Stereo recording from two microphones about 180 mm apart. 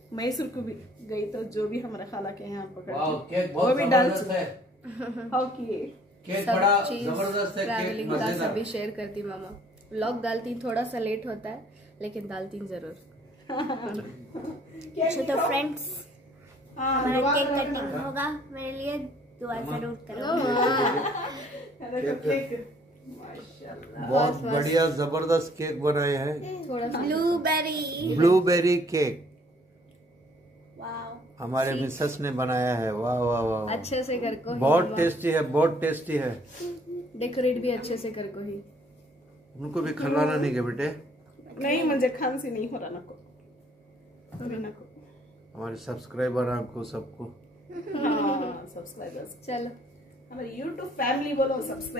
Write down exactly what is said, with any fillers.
मैसूर को भी गई तो जो भी हमारे खाला के यहाँ पकड़ वो भी डाल हाउ किए सब चीज ट्रैवलिंग का सभी शेयर करती मामा। व्लॉग डालती थोड़ा सा लेट होता है लेकिन डालती जरूर। तो फ्रेंड्स हमारा केक कटिंग होगा, मेरे लिए दुआ जरूर करो। बहुत बढ़िया जबरदस्त केक बनाए हैं, ब्लूबेरी ब्लूबेरी केक हमारे मिसेस ने बनाया है। वाह वाह वाह, अच्छे से घर को बहुत टेस्टी है, बहुत टेस्टी है। डेकोरेट भी अच्छे से घर को ही। उनको भी खिलाना नहीं के बेटे? नहीं मुझे खांसी नहीं हो रहा नको, नको। हमारे सब्सक्राइबर को सबको सब्सक्राइबर्स, चलो हमारी यूट्यूब फैमिली बोलो सब्सक्राइब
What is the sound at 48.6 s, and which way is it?
A woman's voice, 50° left (ahead or behind).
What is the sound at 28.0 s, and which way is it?
A man's voice, 15° right (ahead or behind).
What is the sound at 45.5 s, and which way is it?
A man's voice, centre (ahead or behind).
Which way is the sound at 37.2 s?
35° left (ahead or behind).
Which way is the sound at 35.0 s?
10° right (ahead or behind).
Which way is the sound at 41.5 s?
50° left (ahead or behind).